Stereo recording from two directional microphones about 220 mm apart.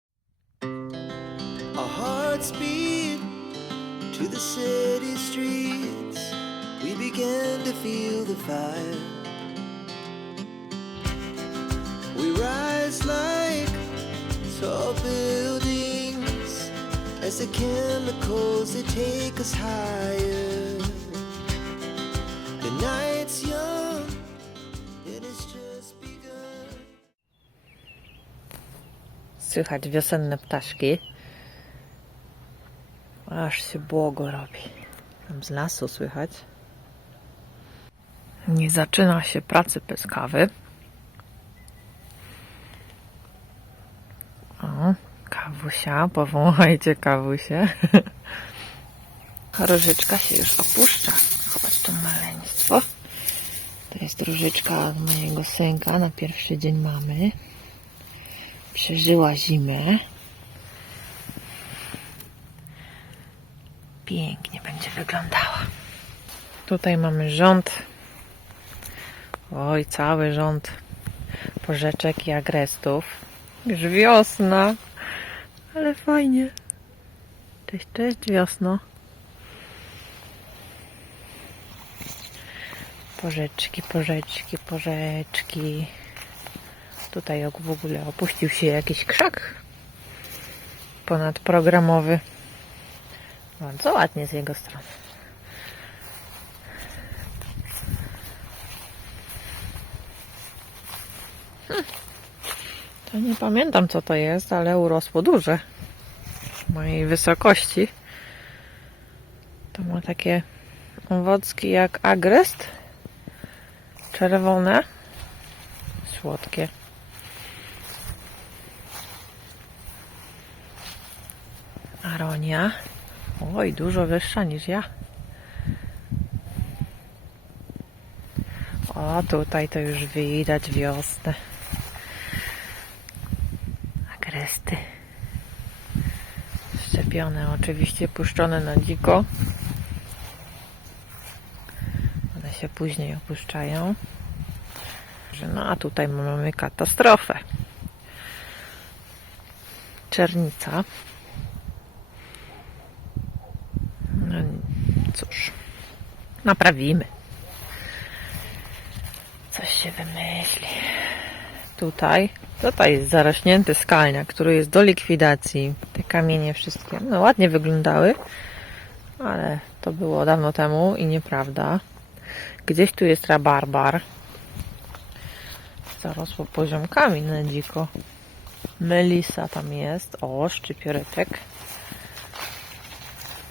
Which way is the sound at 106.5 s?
Centre (ahead or behind).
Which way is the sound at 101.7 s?
5° right (ahead or behind).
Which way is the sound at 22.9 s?
Centre (ahead or behind).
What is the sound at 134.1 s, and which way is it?
Whispering, 5° right (ahead or behind).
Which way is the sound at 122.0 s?
5° left (ahead or behind).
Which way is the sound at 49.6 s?
25° right (ahead or behind).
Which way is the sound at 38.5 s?
5° right (ahead or behind).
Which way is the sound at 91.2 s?
10° right (ahead or behind).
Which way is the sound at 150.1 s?
15° right (ahead or behind).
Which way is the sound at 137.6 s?
Centre (ahead or behind).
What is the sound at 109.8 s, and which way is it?
Speech, centre (ahead or behind).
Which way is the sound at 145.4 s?
5° right (ahead or behind).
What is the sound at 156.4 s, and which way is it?
Speech, 5° right (ahead or behind).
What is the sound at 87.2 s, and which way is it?
Speech, centre (ahead or behind).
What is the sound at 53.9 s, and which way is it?
Speech, 35° right (ahead or behind).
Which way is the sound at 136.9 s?
5° right (ahead or behind).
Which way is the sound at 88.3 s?
10° right (ahead or behind).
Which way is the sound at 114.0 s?
5° right (ahead or behind).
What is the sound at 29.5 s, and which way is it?
Speech, centre (ahead or behind).